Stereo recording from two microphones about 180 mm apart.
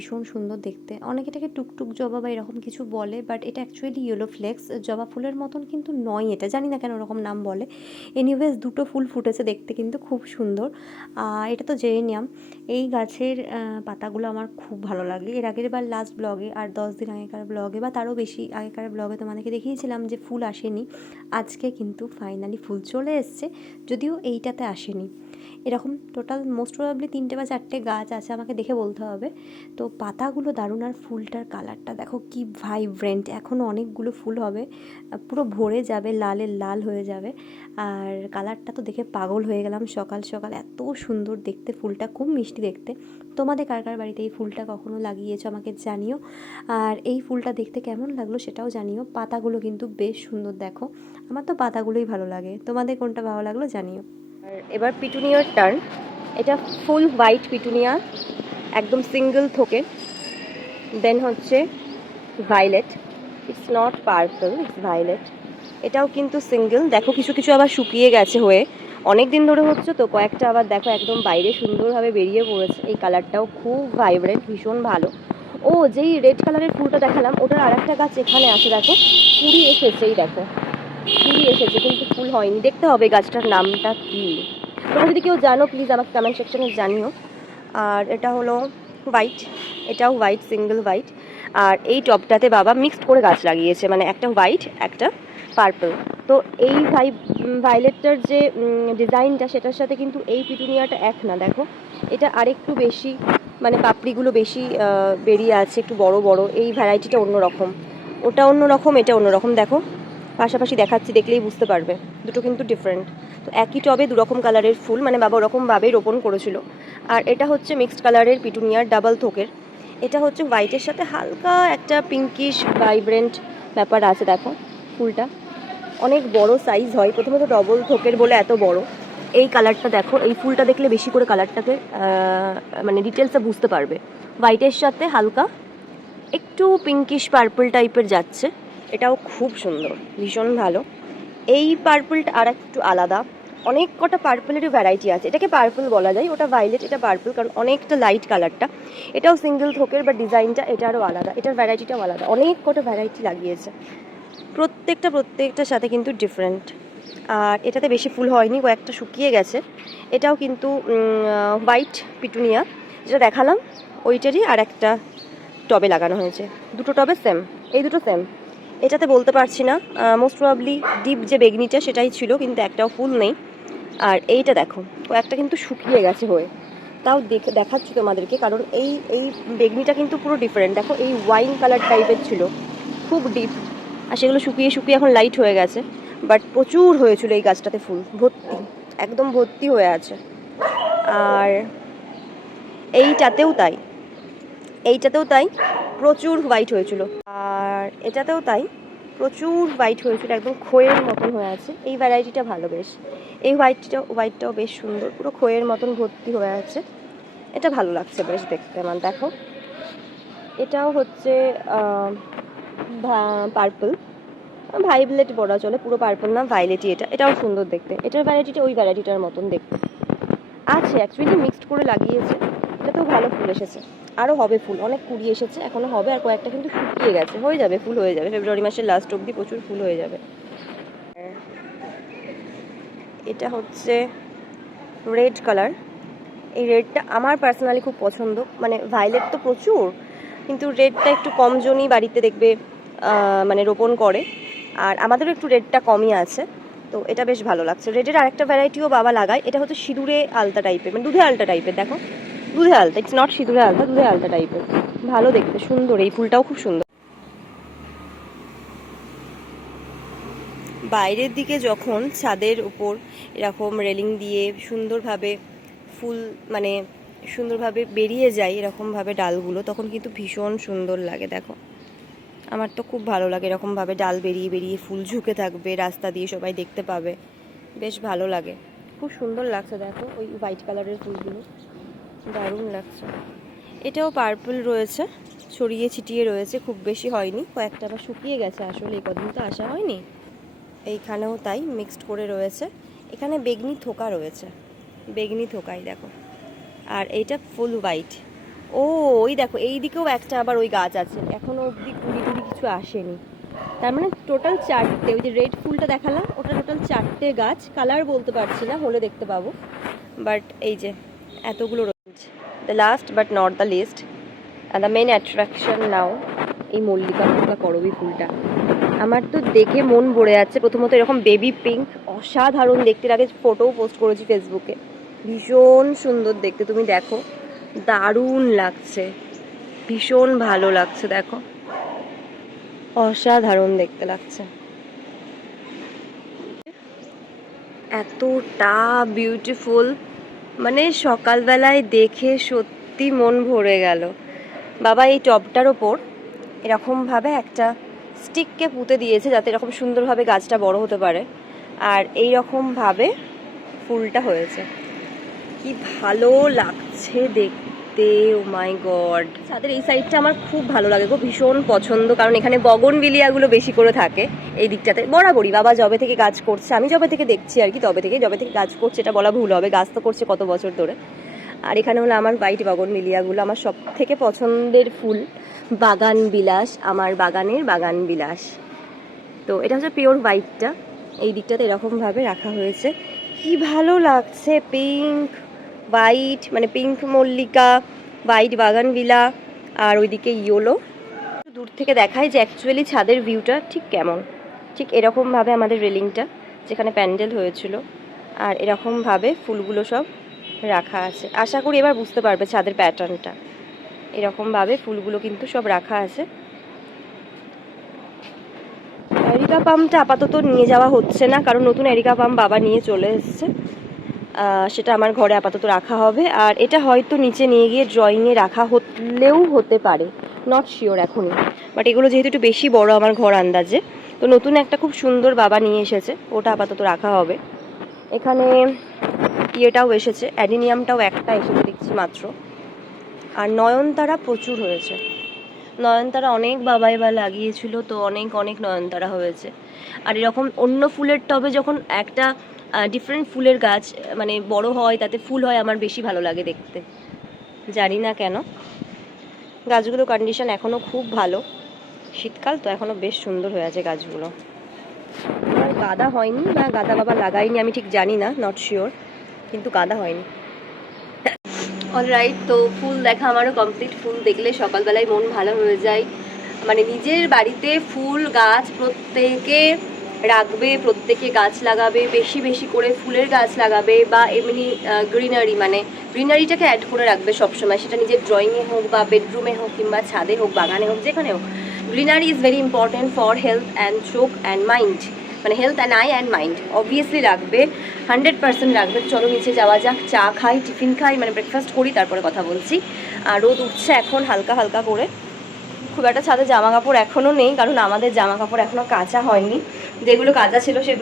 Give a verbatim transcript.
ভীষণ সুন্দর দেখতে। অনেকে এটাকে টুকটুক জবা বা এরকম কিছু বলে, বাট এটা অ্যাকচুয়ালি ইয়েলো ফ্লেক্স জবা ফুলের মতন কিন্তু নয়, এটা জানি না কেন ওরকম নাম বলে। এনিওয়েজ দুটো ফুল ফুটেছে, দেখতে কিন্তু খুব সুন্দর। এটা তো জেরেনিয়াম। এই গাছের পাতাগুলো আমার খুব ভালো লাগে। এর আগের বার লাস্ট ব্লগে আর দশ দিন আগেকার ব্লগে বা তারও বেশি আগেকার ব্লগে তোমাদেরকে দেখিয়েছিলাম যে ফুল আসেনি। আজকে কিন্তু ফাইনালি ফুল চলে এসছে, যদিও এইটাতে আসেনি। এরকম টোটাল মোস্ট প্রবাবলি তিনটে বা চারটে গাছ আছে, আমাকে দেখে বলতে হবে। তো পাতাগুলো দারুণ, আর ফুলটার কালারটা দেখো কি ভাইব্রেন্ট। এখনও অনেকগুলো ফুল হবে, পুরো ভরে যাবে, লালের লাল হয়ে যাবে। আর কালারটা তো দেখে পাগল হয়ে গেলাম সকাল সকাল, এত সুন্দর দেখতে ফুলটা, খুব মিষ্টি দেখতে। তোমাদের কার কার বাড়িতে এই ফুলটা কখনো লাগিয়েছো আমাকে জানিও, আর এই ফুলটা দেখতে কেমন লাগলো সেটাও জানিও। পাতাগুলো কিন্তু বেশ সুন্দর দেখো, আমার তো পাতাগুলোই ভালো লাগে, তোমাদের কোনটা ভালো লাগলো জানিও। আর এবার পিটুনিয়ার টার্ন। এটা ফুল হোয়াইট পিটুনিয়া, একদম সিঙ্গেল থোকে। দেন হচ্ছে violet, it's not purple, it's violet. এটাও কিন্তু সিঙ্গেল, দেখো কিছু কিছু আবার শুকিয়ে গেছে হয়ে, অনেক দিন ধরে হচ্ছে তো কয়েকটা আবার দেখো একদম বাইরে সুন্দরভাবে বেরিয়ে পড়েছে। এই কালারটাও খুব ভাইব্রেন্ট, ভীষণ ভালো। ও যেই রেড কালারের ফুলটা দেখালাম ওটার আর একটা গাছ এখানে আছে, দেখো কুড়ি এসেছে, এই দেখো কুড়ি এসেছে কিন্তু ফুল হয়নি। দেখতে হবে গাছটার নামটা কি, তোমরা যদি কেউ জানো প্লিজ আমাকে কমেন্ট সেকশনে জানিও। আর এটা হলো হোয়াইট, এটাও হোয়াইট, সিঙ্গেল হোয়াইট। আর এই টবটাতে বাবা মিক্সড করে গাছ লাগিয়েছে, মানে একটা হোয়াইট একটা পার্পল। তো এই ভাই ভায়োলেটটার যে ডিজাইনটা সেটার সাথে কিন্তু এই পিটুনিয়াটা এক না, দেখো এটা আরেকটু বেশি, মানে পাপড়িগুলো বেশি বেরিয়ে আছে, একটু বড় বড়। এই ভ্যারাইটিটা অন্যরকম, ওটা অন্যরকম, এটা অন্যরকম। দেখো পাশাপাশি দেখাচ্ছি, দেখলেই বুঝতে পারবে দুটো কিন্তু ডিফারেন্ট। তো একই টবে দুরকম কালারের ফুল, মানে বাবা ওরকমভাবে রোপণ করেছিল। আর এটা হচ্ছে মিক্সড কালারের পিটুনিয়ার ডাবল থোকের। এটা হচ্ছে হোয়াইটের সাথে হালকা একটা পিঙ্কিশ ভাইব্রেন্ট ব্যাপার আছে। দেখো ফুলটা অনেক বড় সাইজ হয়, প্রথমে তো ডবল থোকের বলে এত বড়। এই কালারটা দেখো, এই ফুলটা দেখলে বেশি করে কালারটাকে মানে ডিটেলসে বুঝতে পারবে। হোয়াইটের সাথে হালকা একটু পিঙ্কিশ পার্পল টাইপের যাচ্ছে, এটাও খুব সুন্দর, ভীষণ ভালো। এই পার্পলটা আর একটু আলাদা, অনেক কটা পার্পলেরও ভ্যারাইটি আছে, এটাকে পার্পল বলা যায়, ওটা ভায়োলেট এটা পার্পল, কারণ অনেকটা লাইট কালারটা। এটাও সিঙ্গেল থোকের, বা ডিজাইনটা এটারও আলাদা, এটার ভ্যারাইটিটাও আলাদা। অনেক কটা ভ্যারাইটি লাগিয়েছে, প্রত্যেকটা প্রত্যেকটার সাথে কিন্তু ডিফারেন্ট। আর এটাতে বেশি ফুল হয়নি, কয়েকটা শুকিয়ে গেছে। এটাও কিন্তু হোয়াইট পিটুনিয়া, যেটা দেখালাম ওইটারই আর একটা টবে লাগানো হয়েছে। দুটো টবে সেম, এই দুটো সেম। এটাতে বলতে পারছি না, মোস্ট প্রবাবলি ডিপ যে বেগনিটা সেটাই ছিল, কিন্তু একটাও ফুল নেই। আর এইটা দেখো কয়েকটা কিন্তু শুকিয়ে গেছে হয়ে, তাও দেখে দেখাচ্ছি তোমাদেরকে, কারণ এই এই বেগনিটা কিন্তু পুরো ডিফারেন্ট। দেখো এই ওয়াইন কালার টাইপের ছিল, খুব ডিপ, আর সেগুলো শুকিয়ে শুকিয়ে এখন লাইট হয়ে গেছে। বাট প্রচুর হয়েছিল এই গাছটাতে ফুল, ভর্তি, একদম ভর্তি হয়ে আছে। আর এইটাতেও তাই, এইটাতেও তাই প্রচুর হোয়াইট হয়েছিল। আর এটাতেও তাই প্রচুর হোয়াইট হয়েছিল, একদম খয়ের মতন হয়ে আছে। এই ভ্যারাইটিটা ভালো বেশ, এই হোয়াইটটা হোয়াইটটাও বেশ সুন্দর, পুরো খয়ের মতন ভর্তি হয়ে আছে। এটা ভালো লাগছে বেশ দেখতে আমার। দেখো এটাও হচ্ছে পার্পল, ভায়োলেট বলা চলে, পুরো পার্পল না, ভায়োলেটই এটা। এটাও সুন্দর দেখতে, এটার ভ্যারাইটিটা ওই ভ্যারাইটিটার মতন দেখতে আছে, অ্যাকচুয়ালি মিক্সড করে লাগিয়েছে। এটাতেও ভালো ফুল এসেছে, আরও হবে ফুল, অনেক কুড়ি এসেছে, এখনও হবে। আর কয়েকটা কিন্তু শুকিয়ে গেছে, হয়ে যাবে ফুল, হয়ে যাবে ফেব্রুয়ারি মাসের লাস্ট অবধি প্রচুর ফুল হয়ে যাবে। এটা হচ্ছে রেড কালার, এই রেডটা আমার পার্সোনালি খুব পছন্দ। মানে ভায়োলেট তো প্রচুর, কিন্তু রেডটা একটু কম জনই বাড়িতে দেখবে মানে রোপণ করে, আর আমাদেরও একটু রেডটা কমই আছে। তো এটা বেশ ভালো লাগছে। রেডের আরেকটা ভ্যারাইটিও বাবা লাগায়, এটা হচ্ছে সিঁদুরে আলতা টাইপের, মানে দুধে আলতা টাইপের। দেখো দুধে আলতা, ইটস নট সিঁদুরে আলতা, দুধে আলতা টাইপের, ভালো দেখতে, সুন্দর। এই ফুলটাও খুব সুন্দর। বাইরের দিকে যখন ছাদের উপর এরকম রেলিং দিয়ে সুন্দরভাবে ফুল মানে সুন্দরভাবে বেরিয়ে যায় এরকমভাবে ডালগুলো, তখন কিন্তু ভীষণ সুন্দর লাগে। দেখো আমার তো খুব ভালো লাগে এরকমভাবে ডাল বেরিয়ে বেরিয়ে ফুল ঝুঁকে থাকবে, রাস্তা দিয়ে সবাই দেখতে পাবে, বেশ ভালো লাগে, খুব সুন্দর লাগছে। দেখো ওই হোয়াইট কালারের ফুলগুলো দারুণ লাগছে। এটাও পার্পল রয়েছে, ছড়িয়ে ছিটিয়ে রয়েছে, খুব বেশি হয়নি, কয়েকটা আবার শুকিয়ে গেছে, আসলে এই কদিন তো আসা হয়নি। এইখানেও তাই মিক্সড করে রয়েছে। এখানে বেগনি থোকা রয়েছে, বেগনি থোকাই দেখো, আর এইটা ফুল হোয়াইট। ও ওই দেখো এই দিকেও একটা আবার ওই গাছ আছে, এখনও অবধি কুড়ি টুড়ি কিছু আসেনি, তার মানে টোটাল চারটে। ওই যে রেড ফুলটা দেখালাম ওটা টোটাল চারটে গাছ, কালার বলতে পারছি না, হলে দেখতে পাবো, বাট এই যে এতগুলো রয়েছে। The last but not the list and the main attraction নাও এই মল্লিকা ফুল বা করবী ফুলটা। আমার তো দেখে মন ভরে যাচ্ছে। প্রথমত এরকম বেবি পিঙ্ক, অসাধারণ দেখতে, আগে ফটোও পোস্ট করেছি ফেসবুকে, ভীষণ সুন্দর দেখতে, তুমি দেখো দারুণ লাগছে, ভীষণ ভালো লাগছে, দেখো অসাধারণ দেখতে লাগছে, এতটা বিউটিফুল, মানে সকালবেলায় দেখে সত্যি মন ভরে গেল। বাবা এই টবটার ওপর এরকমভাবে একটা স্টিককে পুঁতে দিয়েছে যাতে এরকম সুন্দরভাবে গাছটা বড় হতে পারে, আর এই রকমভাবে ফুলটা হয়েছে, কি ভালো লাগছে দেখতে। ও মাই গড, ছাদের এই সাইডটা আমার খুব ভালো লাগে গো, ভীষণ পছন্দ, কারণ এখানে বগনভিলিয়াগুলো বেশি করে থাকে এই দিকটাতে। বরাবরই বাবা যবে থেকে গাছ করছে, আমি যবে থেকে দেখছি আর কি, তবে থেকে যবে থেকে গাছ করছে এটা বলা ভুল হবে, গাছ তো করছে কত বছর ধরে। আর এখানে হলো আমার হোয়াইট বগনভিলিয়াগুলো, আমার সব থেকে পছন্দের ফুল, বাগান বিলাস, আমার বাগানের বাগান বিলাস। তো এটা হচ্ছে পিওর হোয়াইটটা, এই দিকটাতে এরকমভাবে রাখা হয়েছে, কি ভালো লাগছে। পিঙ্ক হোয়াইট মানে পিঙ্ক মল্লিকা, হোয়াইট বাগানভিলা, আর ওইদিকে ইয়েলো। দূর থেকে দেখায় যে অ্যাকচুয়ালি ছাদের ভিউটা ঠিক কেমন, ঠিক এরকমভাবে আমাদের রেলিংটা যেখানে প্যান্ডেল হয়েছিল, আর এরকমভাবে ফুলগুলো সব রাখা আছে। আশা করি এবার বুঝতে পারবে ছাদের প্যাটার্নটা, এরকমভাবে ফুলগুলো কিন্তু সব রাখা আছে। এরিকা পামটা আপাতত নিয়ে যাওয়া হচ্ছে না, কারণ নতুন এরিকা পাম বাবা নিয়ে চলে এসছে, সেটা আমার ঘরে আপাতত রাখা হবে। আর এটা হয়তো নিচে নিয়ে গিয়ে ড্রয়িংয়ে রাখা হলেও হতে পারে, নট শিওর এখনই, বাট এগুলো যেহেতু একটু বেশি বড় আমার ঘর আন্দাজে, তো নতুন একটা খুব সুন্দর বাবা নিয়ে এসেছে, ওটা আপাতত রাখা হবে। এখানে ইয়েটাও এসেছে, অ্যাডিনিয়ামটাও একটা এসেছে দেখছি মাত্র, আর নয়নতারা প্রচুর হয়েছে, নয়নতারা অনেক বাবা এবার লাগিয়েছিল, তো অনেক অনেক নয়নতারা হয়েছে। আর এরকম অন্য ফুলের টবে যখন একটা ডিফারেন্ট ফুলের গাছ মানে বড় হয়, তাতে ফুল হয়, আমার বেশি ভালো লাগে দেখতে, জানি না কেন। গাছগুলো কন্ডিশন এখনও খুব ভালো, শীতকাল তো এখনও বেশ সুন্দর হয়ে আছে গাছগুলো। গাঁদা হয়নি না গাঁদা বাবা লাগাইনি আমি ঠিক জানি না, নট শিওর, কিন্তু গাঁদা হয়নি। অলরাইট, তো ফুল দেখা আমারও কমপ্লিট। ফুল দেখলে সকালবেলায় মন ভালো হয়ে যায়, মানে নিজের বাড়িতে ফুল গাছ প্রত্যেকে রাখবে, প্রত্যেকে গাছ লাগাবে, বেশি বেশি করে ফুলের গাছ লাগাবে, বা এমনি গ্রিনারি মানে গ্রিনারিটাকে অ্যাড করে রাখবে সবসময়, সেটা নিজের ড্রয়িংয়ে হোক বা বেডরুমে হোক কিংবা ছাদে হোক বাগানে হোক যেখানে হোক। Greenery is very important for health and চোখ অ্যান্ড মাইন্ড, মানে health and I and mind obviously রাখবে, হান্ড্রেড পার্সেন্ট রাখবে। চলো নিচে যাওয়া যাক, চা খাই, টিফিন খাই, মানে ব্রেকফাস্ট করি, তারপরে কথা বলছি। আর রোদ উঠছে এখন হালকা হালকা করে, খুব একটা ছাদে জামা কাপড় এখনও নেই, কারণ আমাদের জামা কাপড় এখনও কাচা হয়নি, যেগুলো কাচা ছিল সেগুলো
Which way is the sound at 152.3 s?
20° right (ahead or behind).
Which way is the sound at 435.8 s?
5° right (ahead or behind).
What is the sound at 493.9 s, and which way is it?
A woman's voice, 5° left (ahead or behind).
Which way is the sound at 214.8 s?
25° right (ahead or behind).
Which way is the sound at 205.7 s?
15° right (ahead or behind).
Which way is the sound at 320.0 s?
5° right (ahead or behind).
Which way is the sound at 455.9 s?
25° right (ahead or behind).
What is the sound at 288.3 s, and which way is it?
Speech, 25° right (ahead or behind).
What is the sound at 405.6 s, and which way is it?
Speech, centre (ahead or behind).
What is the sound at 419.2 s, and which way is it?
Speech, 15° right (ahead or behind).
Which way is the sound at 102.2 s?
15° right (ahead or behind).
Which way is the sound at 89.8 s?
Centre (ahead or behind).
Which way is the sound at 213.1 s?
35° right (ahead or behind).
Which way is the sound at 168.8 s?
5° right (ahead or behind).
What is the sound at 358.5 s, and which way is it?
Speech, 5° left (ahead or behind).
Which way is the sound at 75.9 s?
50° right (ahead or behind).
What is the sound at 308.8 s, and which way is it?
Speech, 20° right (ahead or behind).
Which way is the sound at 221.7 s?
30° right (ahead or behind).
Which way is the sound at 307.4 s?
50° right (ahead or behind).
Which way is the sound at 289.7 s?
25° right (ahead or behind).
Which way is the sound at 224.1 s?
10° right (ahead or behind).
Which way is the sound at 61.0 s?
5° right (ahead or behind).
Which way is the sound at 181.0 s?
15° right (ahead or behind).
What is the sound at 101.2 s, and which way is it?
Speech, 40° right (ahead or behind).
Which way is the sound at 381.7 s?
20° right (ahead or behind).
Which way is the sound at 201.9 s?
5° right (ahead or behind).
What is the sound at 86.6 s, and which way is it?
Speech, centre (ahead or behind).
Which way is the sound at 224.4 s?
20° right (ahead or behind).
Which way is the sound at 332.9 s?
20° left (ahead or behind).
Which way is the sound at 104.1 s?
Centre (ahead or behind).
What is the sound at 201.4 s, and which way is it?
Speech, 20° right (ahead or behind).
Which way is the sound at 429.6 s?
Centre (ahead or behind).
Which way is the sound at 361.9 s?
Centre (ahead or behind).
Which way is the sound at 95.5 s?
10° right (ahead or behind).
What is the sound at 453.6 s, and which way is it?
Speech, 10° right (ahead or behind).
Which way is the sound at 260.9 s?
Centre (ahead or behind).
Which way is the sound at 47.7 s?
Centre (ahead or behind).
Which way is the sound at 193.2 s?
Centre (ahead or behind).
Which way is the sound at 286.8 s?
5° right (ahead or behind).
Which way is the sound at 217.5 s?
15° right (ahead or behind).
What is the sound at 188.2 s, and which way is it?
A woman's voice, 15° right (ahead or behind).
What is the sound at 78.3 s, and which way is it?
Speech, 20° right (ahead or behind).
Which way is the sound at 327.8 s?
Centre (ahead or behind).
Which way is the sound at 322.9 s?
Centre (ahead or behind).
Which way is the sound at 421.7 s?
Centre (ahead or behind).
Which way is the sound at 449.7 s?
Centre (ahead or behind).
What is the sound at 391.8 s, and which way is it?
Speech, centre (ahead or behind).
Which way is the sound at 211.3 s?
20° right (ahead or behind).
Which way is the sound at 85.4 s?
20° right (ahead or behind).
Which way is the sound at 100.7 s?
30° right (ahead or behind).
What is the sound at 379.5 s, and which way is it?
A woman's voice, 5° right (ahead or behind).